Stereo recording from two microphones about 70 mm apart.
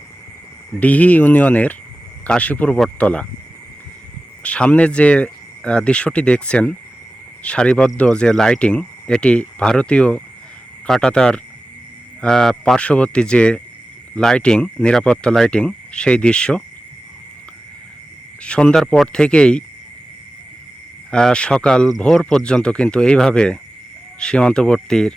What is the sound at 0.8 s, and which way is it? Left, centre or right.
Speech, centre.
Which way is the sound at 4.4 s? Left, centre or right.
Centre.